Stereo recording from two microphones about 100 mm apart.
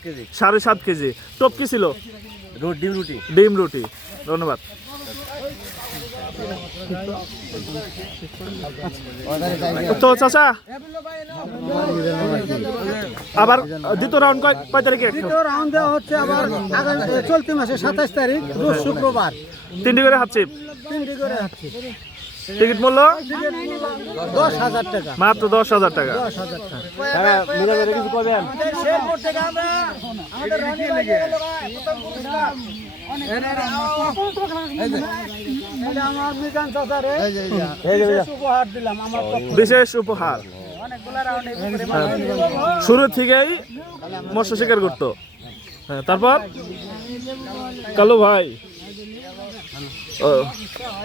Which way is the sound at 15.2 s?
20° left (ahead or behind).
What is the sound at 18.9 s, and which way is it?
Speech, 40° left (ahead or behind).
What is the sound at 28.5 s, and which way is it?
Speech, 20° left (ahead or behind).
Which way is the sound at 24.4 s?
45° left (ahead or behind).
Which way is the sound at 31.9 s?
10° left (ahead or behind).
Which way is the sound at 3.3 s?
35° left (ahead or behind).